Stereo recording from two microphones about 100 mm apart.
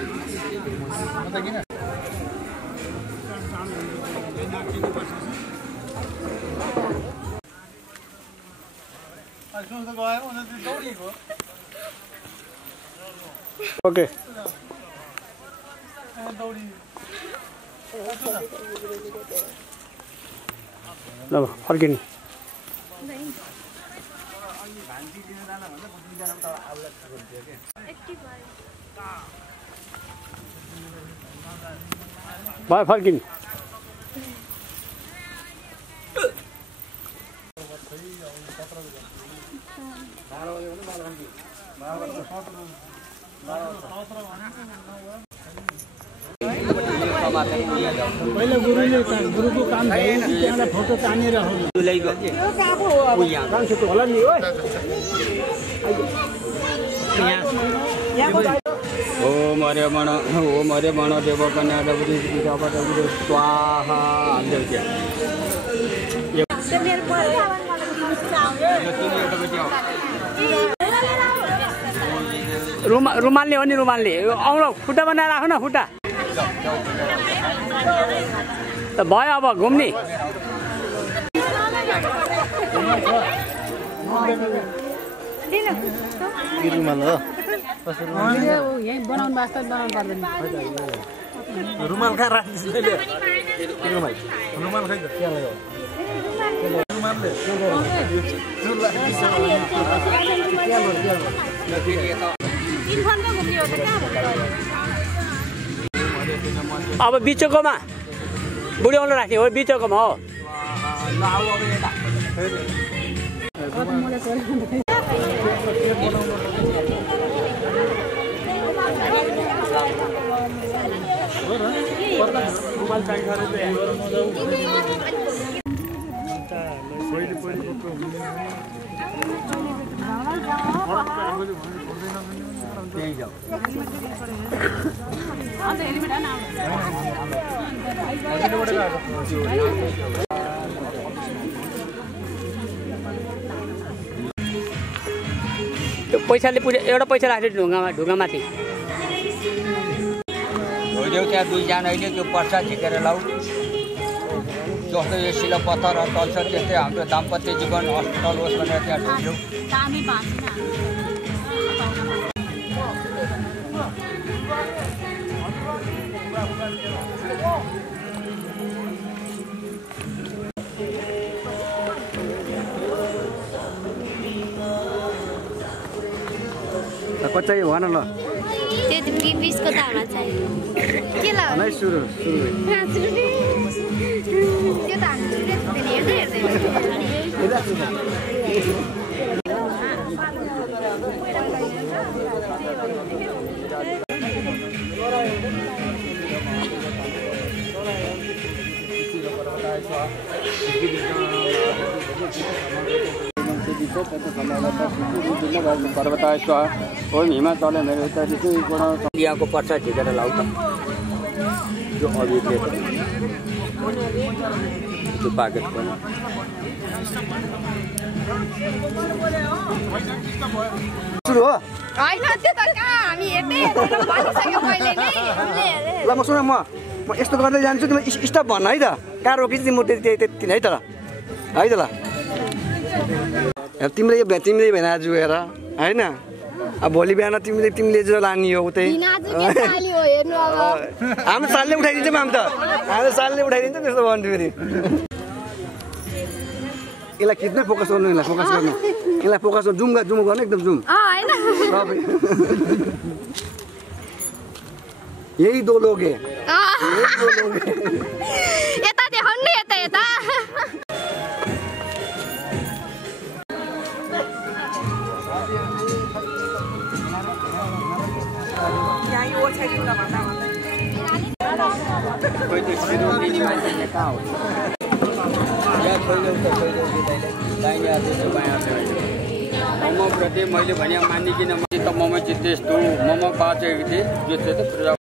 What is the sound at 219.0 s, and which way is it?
Speech, 45° left (ahead or behind).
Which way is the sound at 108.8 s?
5° left (ahead or behind).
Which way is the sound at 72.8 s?
15° left (ahead or behind).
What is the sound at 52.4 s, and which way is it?
Speech, 50° left (ahead or behind).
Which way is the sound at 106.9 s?
10° left (ahead or behind).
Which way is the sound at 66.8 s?
30° right (ahead or behind).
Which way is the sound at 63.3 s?
35° right (ahead or behind).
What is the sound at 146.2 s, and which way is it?
Speech, 5° left (ahead or behind).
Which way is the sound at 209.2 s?
Centre (ahead or behind).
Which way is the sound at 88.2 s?
25° left (ahead or behind).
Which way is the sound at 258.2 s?
15° left (ahead or behind).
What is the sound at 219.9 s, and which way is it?
A man's voice, 15° left (ahead or behind).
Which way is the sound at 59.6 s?
45° right (ahead or behind).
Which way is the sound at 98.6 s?
40° left (ahead or behind).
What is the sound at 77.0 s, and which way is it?
Chatter, 25° right (ahead or behind).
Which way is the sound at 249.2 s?
50° right (ahead or behind).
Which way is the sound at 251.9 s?
50° right (ahead or behind).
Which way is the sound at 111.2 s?
20° left (ahead or behind).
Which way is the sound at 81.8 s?
15° right (ahead or behind).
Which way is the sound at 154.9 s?
5° left (ahead or behind).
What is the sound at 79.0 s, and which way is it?
A man's voice, 10° left (ahead or behind).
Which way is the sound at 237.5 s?
Centre (ahead or behind).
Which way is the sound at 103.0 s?
30° right (ahead or behind).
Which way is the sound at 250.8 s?
20° left (ahead or behind).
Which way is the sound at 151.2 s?
5° left (ahead or behind).